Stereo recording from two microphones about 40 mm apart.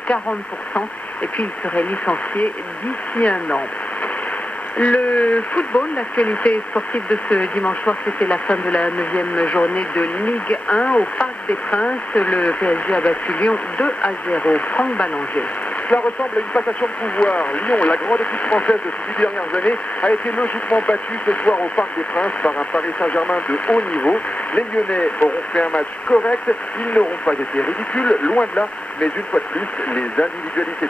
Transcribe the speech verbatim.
quarante pour cent et puis il serait licencié d'ici un an. Le football, l'actualité sportive de ce dimanche soir, c'était la fin de la neuvième journée de Ligue un au Parc des Princes. Le P S G a battu Lyon deux à zéro. Franck Ballanger. Cela ressemble à une passation de pouvoir. Lyon, la grande équipe française de ces dix dernières années, a été logiquement battue ce soir au Parc des Princes par un Paris Saint-Germain de haut niveau. Les Lyonnais auront fait un match correct. Ils n'auront pas été ridicules, loin de là. Mais une fois de plus, les individualités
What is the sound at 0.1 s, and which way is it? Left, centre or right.
Speech, left.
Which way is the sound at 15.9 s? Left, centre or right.
Left.